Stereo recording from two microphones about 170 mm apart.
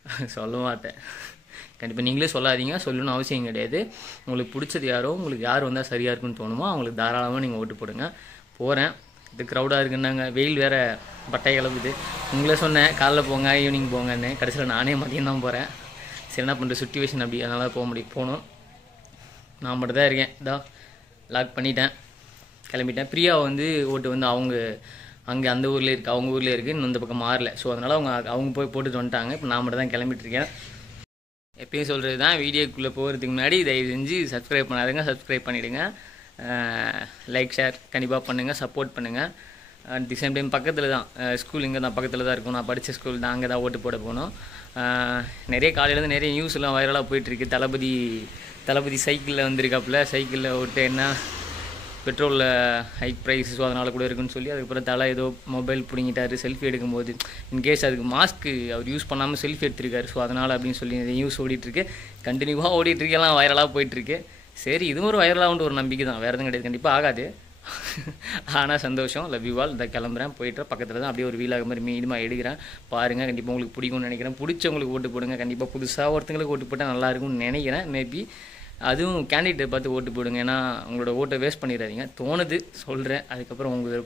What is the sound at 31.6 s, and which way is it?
A man's voice, centre (ahead or behind).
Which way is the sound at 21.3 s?
Centre (ahead or behind).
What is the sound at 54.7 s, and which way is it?
Speech, 5° right (ahead or behind).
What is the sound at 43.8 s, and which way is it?
Speech, 10° left (ahead or behind).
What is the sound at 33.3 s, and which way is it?
A man's voice, centre (ahead or behind).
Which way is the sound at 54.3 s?
15° right (ahead or behind).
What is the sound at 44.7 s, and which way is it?
Speech, 5° right (ahead or behind).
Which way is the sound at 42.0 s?
Centre (ahead or behind).